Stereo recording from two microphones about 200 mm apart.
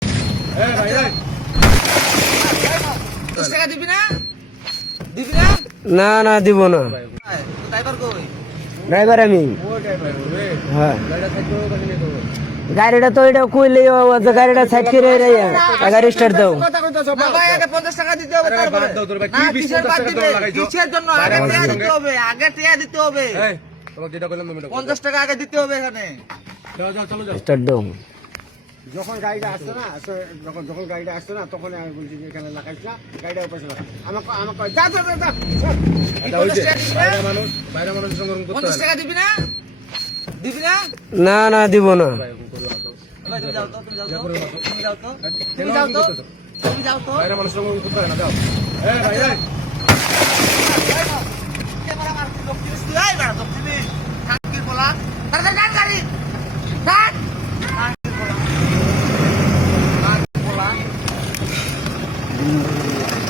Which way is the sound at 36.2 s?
40° right (ahead or behind).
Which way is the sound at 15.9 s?
Centre (ahead or behind).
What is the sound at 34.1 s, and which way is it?
A man's voice, 25° right (ahead or behind).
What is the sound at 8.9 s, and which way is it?
A man's voice, 15° right (ahead or behind).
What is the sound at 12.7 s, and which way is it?
A man's voice, 5° right (ahead or behind).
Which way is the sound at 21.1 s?
10° right (ahead or behind).